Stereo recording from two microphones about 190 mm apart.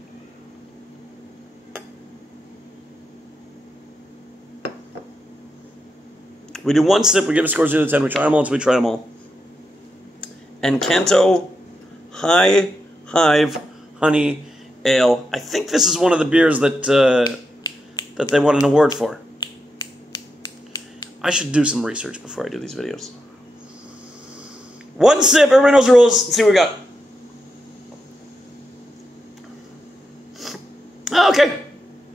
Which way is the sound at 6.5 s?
Centre (ahead or behind).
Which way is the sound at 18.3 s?
5° right (ahead or behind).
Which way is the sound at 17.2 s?
20° left (ahead or behind).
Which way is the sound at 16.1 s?
5° right (ahead or behind).